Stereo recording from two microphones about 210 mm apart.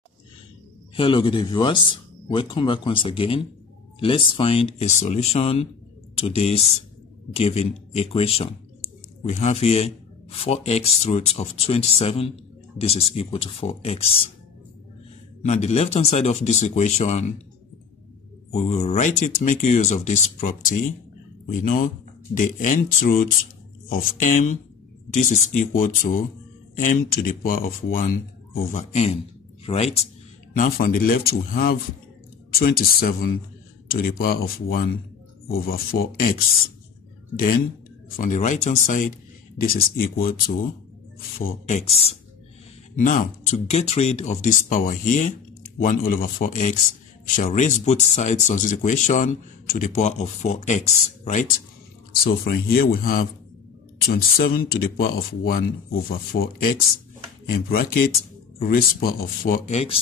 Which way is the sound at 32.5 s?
45° left (ahead or behind).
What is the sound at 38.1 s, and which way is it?
Speech, 40° left (ahead or behind).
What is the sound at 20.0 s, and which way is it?
Speech, 35° left (ahead or behind).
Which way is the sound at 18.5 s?
30° left (ahead or behind).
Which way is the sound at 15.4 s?
30° left (ahead or behind).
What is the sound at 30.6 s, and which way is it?
Speech, 45° left (ahead or behind).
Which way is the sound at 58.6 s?
45° left (ahead or behind).